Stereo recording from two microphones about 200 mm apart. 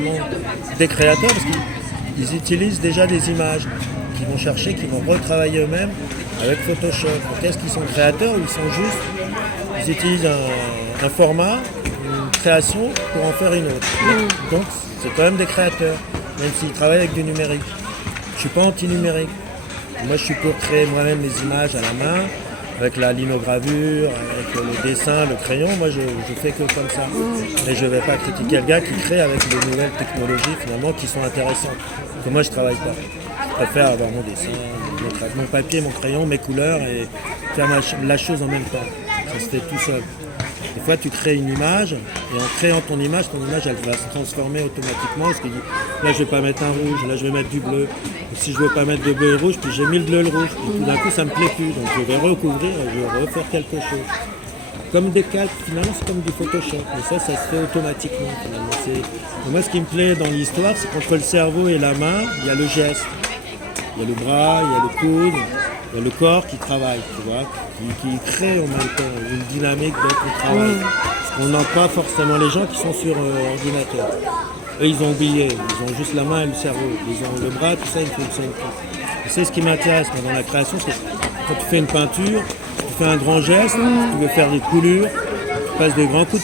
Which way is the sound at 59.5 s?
40° right (ahead or behind).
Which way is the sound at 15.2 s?
45° right (ahead or behind).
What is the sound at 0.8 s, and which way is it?
Speech, 45° right (ahead or behind).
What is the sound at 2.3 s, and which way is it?
Speech, 50° right (ahead or behind).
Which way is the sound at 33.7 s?
45° right (ahead or behind).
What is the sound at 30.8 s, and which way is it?
Speech, 50° right (ahead or behind).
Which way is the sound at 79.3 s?
40° right (ahead or behind).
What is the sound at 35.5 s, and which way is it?
Speech, 45° right (ahead or behind).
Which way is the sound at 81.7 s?
40° right (ahead or behind).